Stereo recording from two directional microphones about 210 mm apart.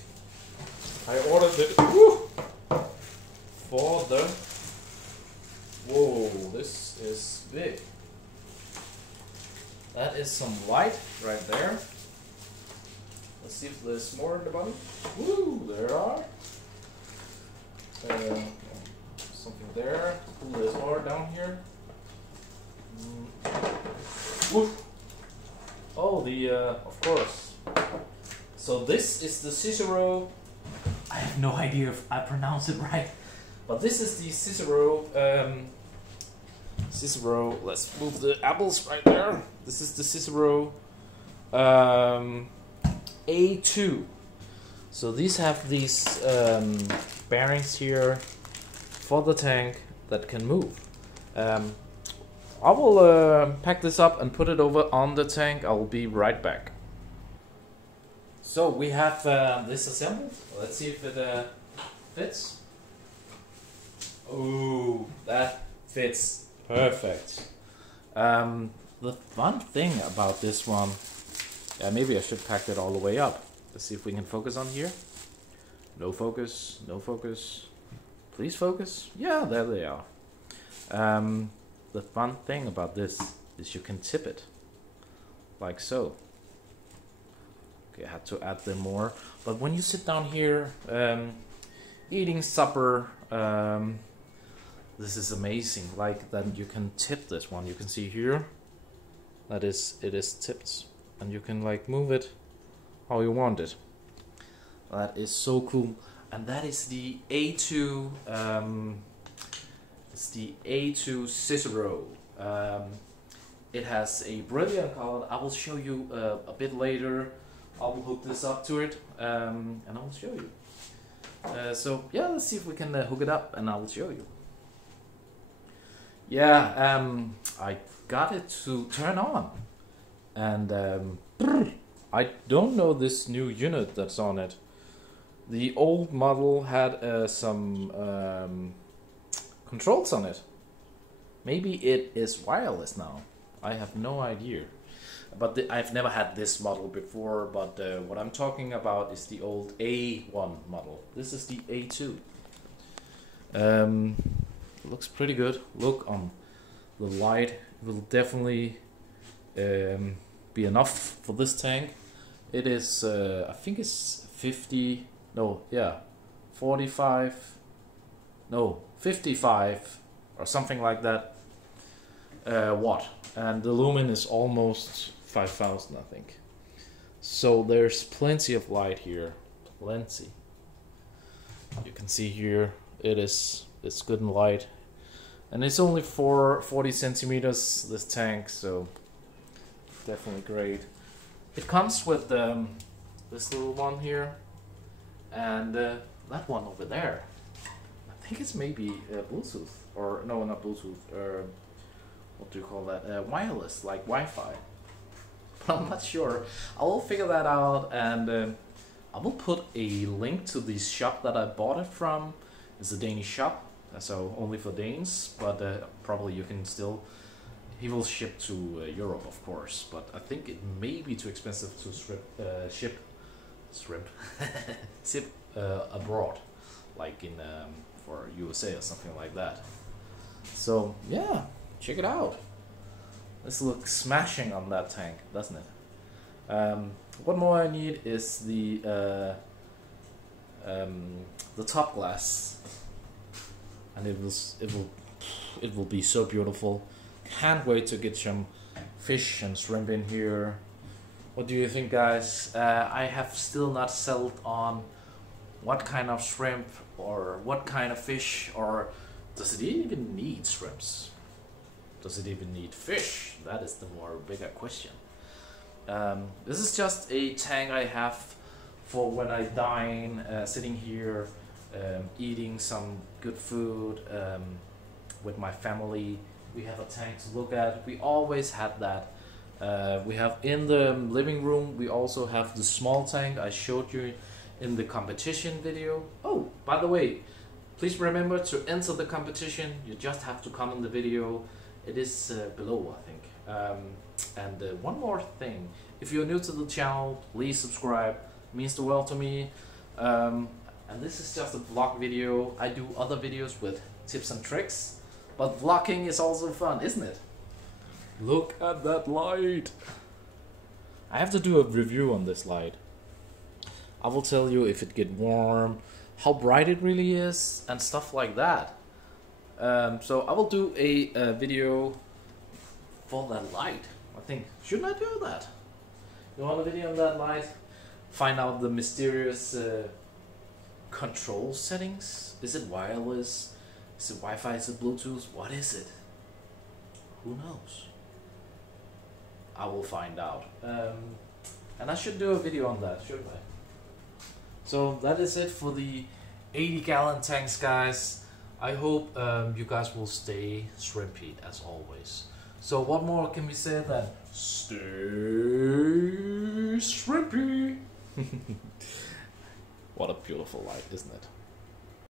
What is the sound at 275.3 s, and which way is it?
Speech, 5° right (ahead or behind).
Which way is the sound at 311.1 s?
25° right (ahead or behind).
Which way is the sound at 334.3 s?
Centre (ahead or behind).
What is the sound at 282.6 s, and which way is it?
Speech, 40° right (ahead or behind).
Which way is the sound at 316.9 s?
25° right (ahead or behind).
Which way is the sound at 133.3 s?
5° right (ahead or behind).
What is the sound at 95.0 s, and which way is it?
Speech, 5° left (ahead or behind).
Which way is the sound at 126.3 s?
15° left (ahead or behind).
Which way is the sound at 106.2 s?
5° left (ahead or behind).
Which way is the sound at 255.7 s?
Centre (ahead or behind).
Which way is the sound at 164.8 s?
20° right (ahead or behind).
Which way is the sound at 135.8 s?
5° right (ahead or behind).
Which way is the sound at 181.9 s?
30° left (ahead or behind).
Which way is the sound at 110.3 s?
5° right (ahead or behind).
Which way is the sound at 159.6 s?
55° right (ahead or behind).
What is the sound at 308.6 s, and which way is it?
Speech, 20° right (ahead or behind).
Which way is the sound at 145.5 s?
Centre (ahead or behind).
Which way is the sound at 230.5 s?
10° right (ahead or behind).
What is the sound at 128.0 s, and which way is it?
Speech, 10° right (ahead or behind).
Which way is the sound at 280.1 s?
50° right (ahead or behind).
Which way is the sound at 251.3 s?
30° right (ahead or behind).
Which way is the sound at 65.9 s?
45° right (ahead or behind).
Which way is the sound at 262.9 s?
Centre (ahead or behind).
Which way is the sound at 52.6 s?
10° left (ahead or behind).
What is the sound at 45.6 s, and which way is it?
Speech, 15° left (ahead or behind).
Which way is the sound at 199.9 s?
5° right (ahead or behind).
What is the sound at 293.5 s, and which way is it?
Speech, centre (ahead or behind).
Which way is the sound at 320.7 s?
45° left (ahead or behind).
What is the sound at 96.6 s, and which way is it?
Speech, 25° right (ahead or behind).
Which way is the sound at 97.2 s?
10° left (ahead or behind).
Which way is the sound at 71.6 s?
20° right (ahead or behind).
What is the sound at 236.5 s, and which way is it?
Speech, 10° right (ahead or behind).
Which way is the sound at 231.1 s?
30° right (ahead or behind).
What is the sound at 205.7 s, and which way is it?
Speech, 5° right (ahead or behind).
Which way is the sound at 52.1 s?
10° left (ahead or behind).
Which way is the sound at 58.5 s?
10° right (ahead or behind).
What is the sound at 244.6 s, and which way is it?
Speech, 40° right (ahead or behind).